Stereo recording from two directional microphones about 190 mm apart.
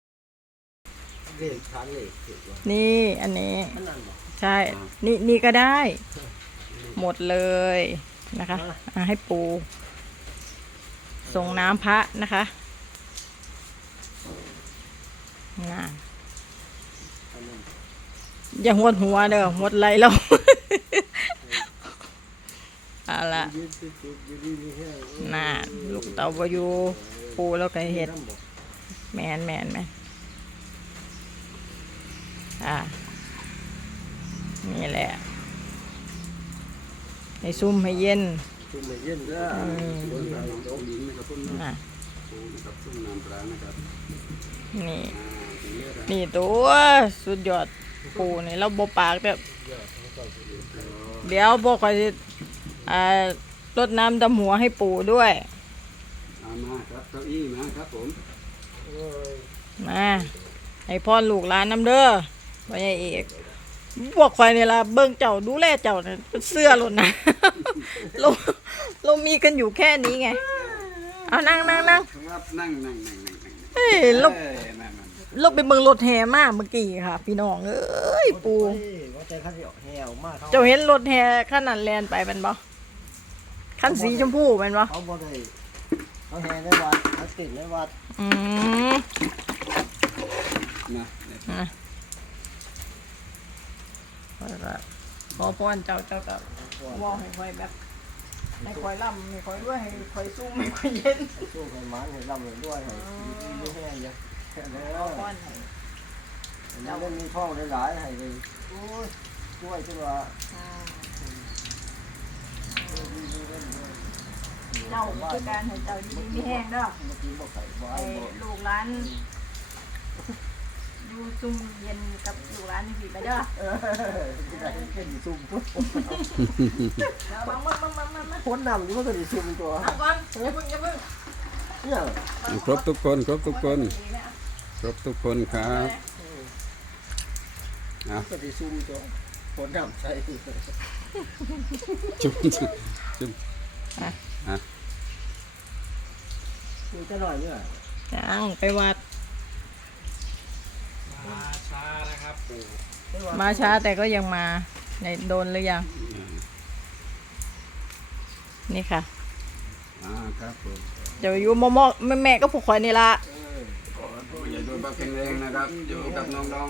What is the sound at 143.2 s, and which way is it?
Speech, 25° right (ahead or behind).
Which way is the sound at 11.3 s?
10° right (ahead or behind).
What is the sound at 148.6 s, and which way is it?
Speech, 35° left (ahead or behind).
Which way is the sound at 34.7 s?
5° left (ahead or behind).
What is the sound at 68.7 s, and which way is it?
Speech, 20° right (ahead or behind).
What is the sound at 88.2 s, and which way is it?
Livestock, 5° left (ahead or behind).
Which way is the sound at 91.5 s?
5° left (ahead or behind).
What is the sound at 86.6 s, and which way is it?
Speech, 20° left (ahead or behind).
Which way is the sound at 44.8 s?
5° right (ahead or behind).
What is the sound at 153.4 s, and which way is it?
Speech, 10° right (ahead or behind).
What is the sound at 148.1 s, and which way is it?
Speech, 20° left (ahead or behind).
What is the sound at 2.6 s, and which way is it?
Speech, 15° right (ahead or behind).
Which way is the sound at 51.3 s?
Centre (ahead or behind).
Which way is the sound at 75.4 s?
25° right (ahead or behind).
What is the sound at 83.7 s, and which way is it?
Speech, 10° right (ahead or behind).